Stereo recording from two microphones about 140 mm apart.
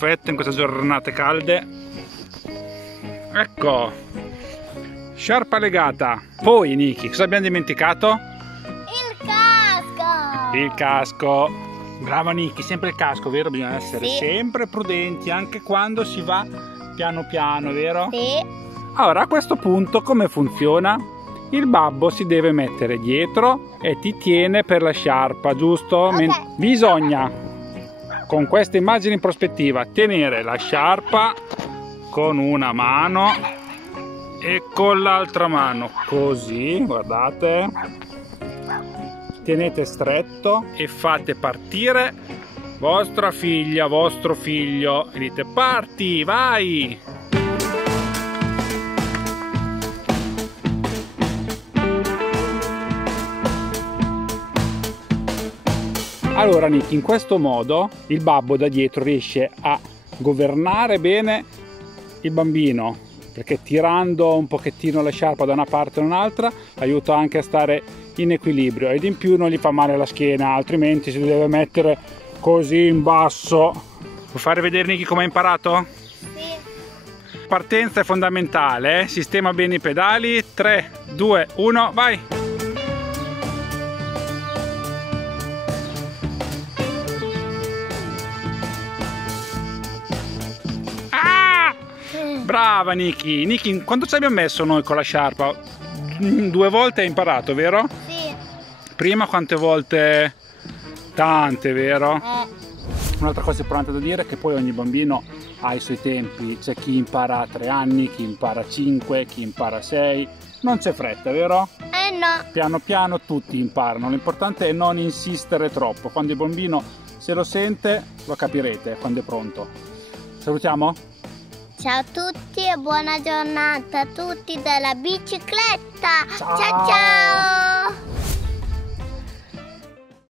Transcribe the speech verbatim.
In queste giornate calde. Ecco, sciarpa legata. Poi Niki, cosa abbiamo dimenticato? Il casco. Il casco. Brava Niki, sempre il casco, vero? Bisogna essere sì. sempre prudenti anche quando si va piano piano, vero? Sì. Allora, a questo punto come funziona? Il babbo si deve mettere dietro e ti tiene per la sciarpa, giusto? Okay. Bisogna con questa immagine in prospettiva tenere la sciarpa con una mano e con l'altra mano così, guardate, tenete stretto e fate partire vostra figlia, vostro figlio e dite parti, vai! Allora Niki, in questo modo il babbo da dietro riesce a governare bene il bambino, perché tirando un pochettino la sciarpa da una parte o un'altra aiuta anche a stare in equilibrio ed in più non gli fa male la schiena, altrimenti si deve mettere così in basso. Vuoi fare vedere Niki come hai imparato? Sì. Partenza è fondamentale, eh? Sistema bene i pedali, tre, due, uno, vai! Brava Niki! Niki, quanto ci abbiamo messo noi con la sciarpa? Due volte hai imparato, vero? Sì. Prima quante volte? Tante, vero? Eh. Un'altra cosa importante da dire è che poi ogni bambino ha i suoi tempi. C'è chi impara a tre anni, chi impara a cinque, chi impara a sei. Non c'è fretta, vero? Eh no! Piano piano tutti imparano. L'importante è non insistere troppo. Quando il bambino se lo sente, lo capirete quando è pronto. Salutiamo? Ciao a tutti e buona giornata a tutti dalla bicicletta. Ciao ciao! ciao.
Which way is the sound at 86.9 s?
Centre (ahead or behind).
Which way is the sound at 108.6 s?
30° right (ahead or behind).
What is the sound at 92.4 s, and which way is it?
Speech, centre (ahead or behind).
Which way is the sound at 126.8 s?
Centre (ahead or behind).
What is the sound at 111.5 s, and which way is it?
A child's voice, centre (ahead or behind).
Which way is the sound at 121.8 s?
5° left (ahead or behind).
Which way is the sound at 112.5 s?
25° right (ahead or behind).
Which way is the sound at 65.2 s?
5° right (ahead or behind).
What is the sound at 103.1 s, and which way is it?
Speech, 25° right (ahead or behind).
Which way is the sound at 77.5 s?
Centre (ahead or behind).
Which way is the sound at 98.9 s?
Centre (ahead or behind).